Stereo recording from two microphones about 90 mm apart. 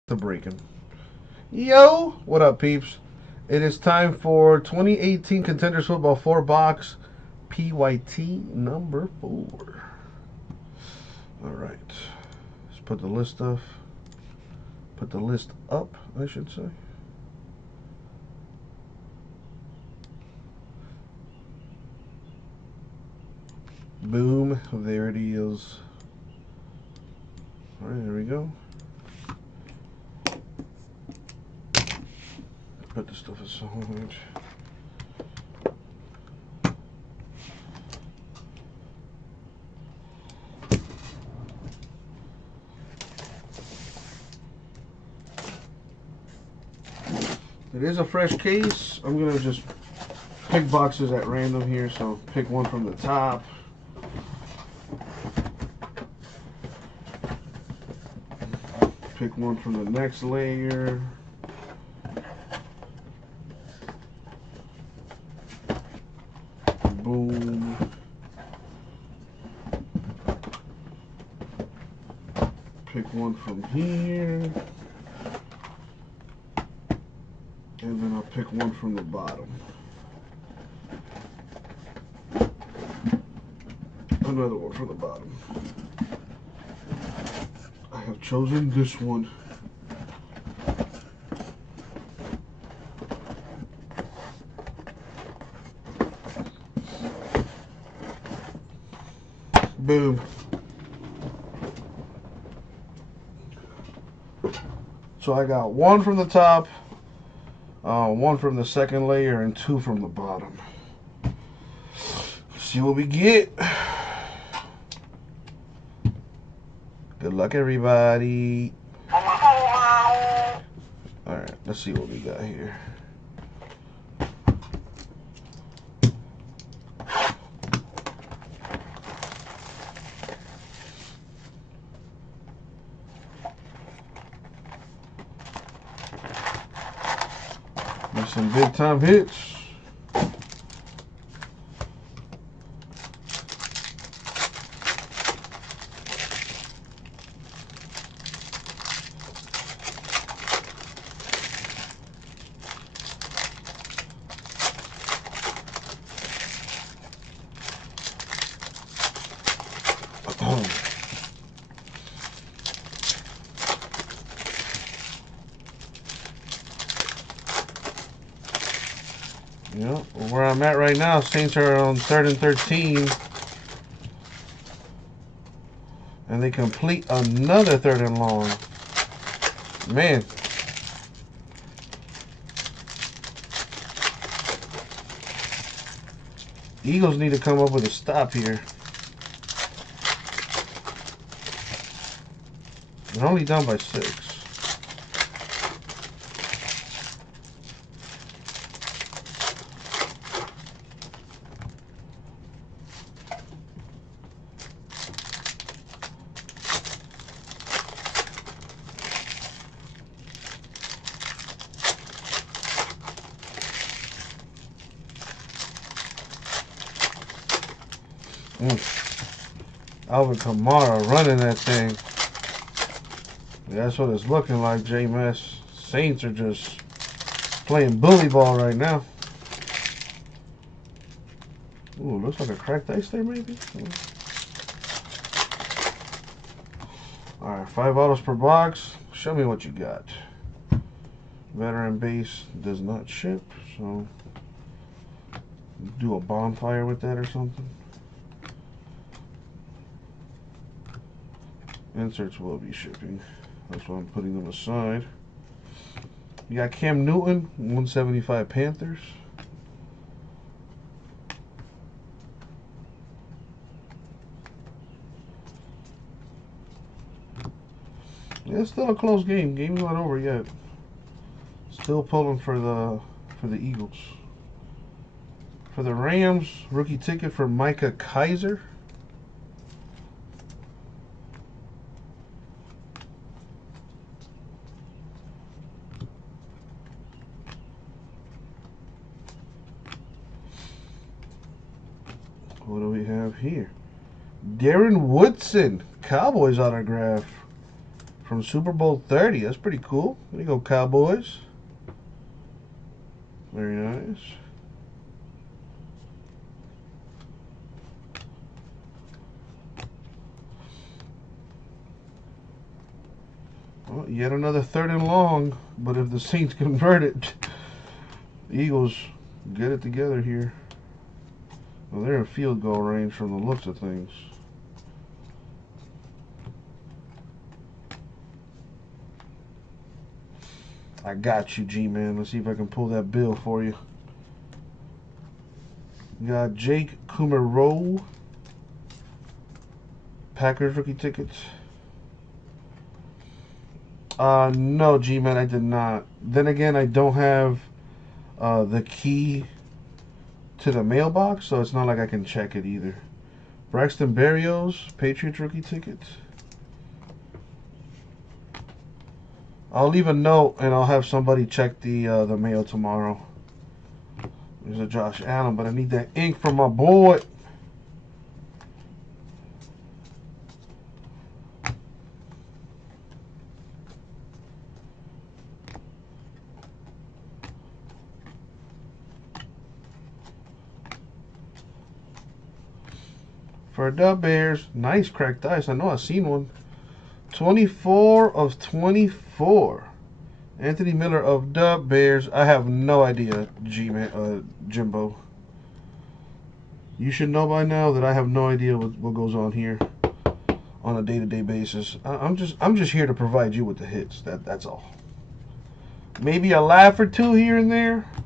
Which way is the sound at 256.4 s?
5° right (ahead or behind).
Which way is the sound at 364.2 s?
20° left (ahead or behind).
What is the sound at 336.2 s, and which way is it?
Speech, 5° right (ahead or behind).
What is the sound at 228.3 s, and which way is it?
Speech, 5° left (ahead or behind).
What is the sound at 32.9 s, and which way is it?
Speech, 15° right (ahead or behind).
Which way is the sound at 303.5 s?
10° right (ahead or behind).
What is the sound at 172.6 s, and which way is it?
Speech, 5° right (ahead or behind).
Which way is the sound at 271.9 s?
5° right (ahead or behind).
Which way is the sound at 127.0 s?
15° left (ahead or behind).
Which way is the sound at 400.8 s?
10° right (ahead or behind).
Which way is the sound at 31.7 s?
10° right (ahead or behind).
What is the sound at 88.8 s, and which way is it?
Drawer open or close, 10° right (ahead or behind).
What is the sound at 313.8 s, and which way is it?
Speech, 5° right (ahead or behind).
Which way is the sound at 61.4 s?
Centre (ahead or behind).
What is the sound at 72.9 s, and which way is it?
Speech, 5° right (ahead or behind).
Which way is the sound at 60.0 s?
10° right (ahead or behind).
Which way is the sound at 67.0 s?
5° right (ahead or behind).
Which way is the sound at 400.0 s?
15° left (ahead or behind).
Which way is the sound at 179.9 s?
10° right (ahead or behind).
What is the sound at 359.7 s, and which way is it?
Speech, 15° right (ahead or behind).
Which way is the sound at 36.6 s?
5° left (ahead or behind).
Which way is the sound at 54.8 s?
Centre (ahead or behind).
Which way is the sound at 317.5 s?
10° right (ahead or behind).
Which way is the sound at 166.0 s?
5° left (ahead or behind).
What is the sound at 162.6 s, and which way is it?
Crumpling, 5° left (ahead or behind).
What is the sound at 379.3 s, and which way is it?
Tick-tock, 20° left (ahead or behind).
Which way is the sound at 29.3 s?
5° right (ahead or behind).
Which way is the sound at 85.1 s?
5° right (ahead or behind).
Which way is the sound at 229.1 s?
5° left (ahead or behind).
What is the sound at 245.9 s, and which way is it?
Speech, 5° right (ahead or behind).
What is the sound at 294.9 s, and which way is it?
Speech, 10° right (ahead or behind).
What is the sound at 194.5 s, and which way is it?
Typewriter, 5° left (ahead or behind).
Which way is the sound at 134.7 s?
10° left (ahead or behind).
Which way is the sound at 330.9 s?
5° right (ahead or behind).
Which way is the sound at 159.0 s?
5° left (ahead or behind).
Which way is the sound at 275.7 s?
5° right (ahead or behind).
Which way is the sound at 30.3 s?
30° right (ahead or behind).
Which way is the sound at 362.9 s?
5° right (ahead or behind).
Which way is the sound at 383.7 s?
5° right (ahead or behind).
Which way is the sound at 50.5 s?
Centre (ahead or behind).